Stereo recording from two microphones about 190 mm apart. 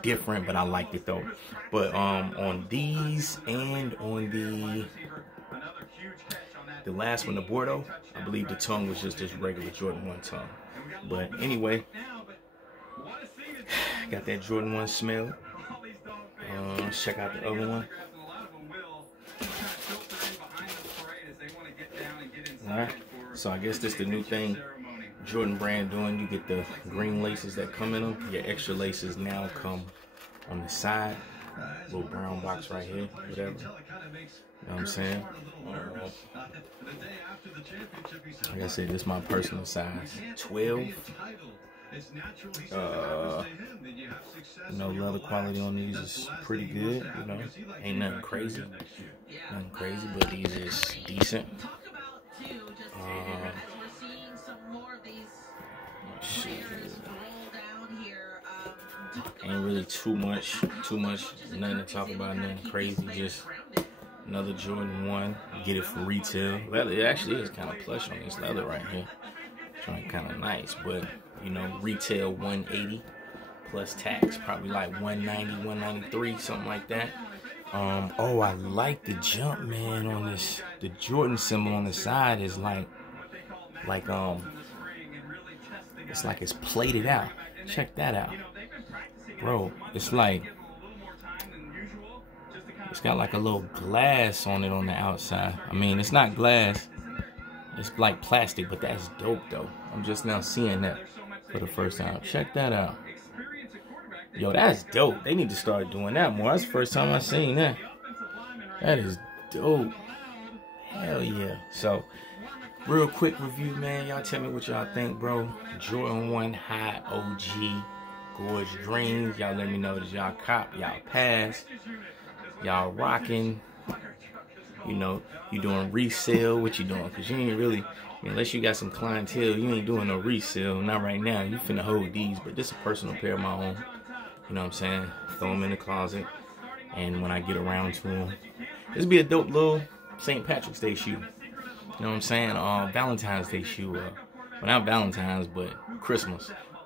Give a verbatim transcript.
different, but I liked it though. But um, on these and on the the last one, the Bordeaux, I believe the tongue was just this regular Jordan one tongue. But anyway, got that Jordan one smell. Uh, let's check out the other one. Alright, so I guess this is the new thing Jordan brand doing. You get the green laces that come in them. Your extra laces now come on the side. Little brown box right here, whatever. You know what I'm saying? Uh, like I said, this is my personal size. twelve. Uh, you know, leather quality on these is pretty good. You know, ain't nothing crazy. Nothing crazy, but these is decent. Uh, shit. Ain't really too much, too much, nothing to talk about, nothing crazy, just another Jordan one. Get it for retail. Leather, it actually is kind of plush on this leather right here. Trying kind of nice, but you know, retail one eighty plus tax, probably like one ninety, one ninety-three, something like that. Um, oh, I like the jump, man, on this. The Jordan symbol on the side is like, like um, it's like it's plated out. Check that out. Bro, it's like, it's got like a little glass on it on the outside. I mean, it's not glass, it's like plastic, but that's dope though. I'm just now seeing that for the first time. Check that out. Yo, that's dope. They need to start doing that more. That's the first time I've seen that. That is dope. Hell yeah. So, real quick review, man. Y'all tell me what y'all think, bro. Jordan one High O G. Gorge Dreams. Y'all let me know that y'all cop, y'all pass, y'all rocking. You know, you doing resale. What you doing? Because you ain't really, unless you got some clientele, you ain't doing no resale. Not right now. You finna hold these, but this is a personal pair of my own. You know what I'm saying? Throw them in the closet, and when I get around to them, this be a dope little Saint Patrick's Day shoe. You know what I'm saying? Uh, Valentine's Day shoe. Uh, well, not Valentine's, but Christmas.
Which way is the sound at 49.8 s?
5° left (ahead or behind).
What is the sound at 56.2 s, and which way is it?
Speech, 5° left (ahead or behind).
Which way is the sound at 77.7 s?
15° left (ahead or behind).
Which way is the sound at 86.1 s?
20° left (ahead or behind).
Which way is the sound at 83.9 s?
20° left (ahead or behind).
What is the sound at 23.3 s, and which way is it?
Speech, 20° left (ahead or behind).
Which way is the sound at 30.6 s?
15° left (ahead or behind).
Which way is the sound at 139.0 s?
5° left (ahead or behind).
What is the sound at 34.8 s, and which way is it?
Speech, 20° left (ahead or behind).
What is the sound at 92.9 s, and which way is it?
A man's voice, 35° left (ahead or behind).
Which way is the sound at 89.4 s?
30° left (ahead or behind).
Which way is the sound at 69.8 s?
10° left (ahead or behind).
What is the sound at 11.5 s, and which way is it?
Speech, 10° left (ahead or behind).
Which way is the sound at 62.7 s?
15° left (ahead or behind).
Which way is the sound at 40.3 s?
5° left (ahead or behind).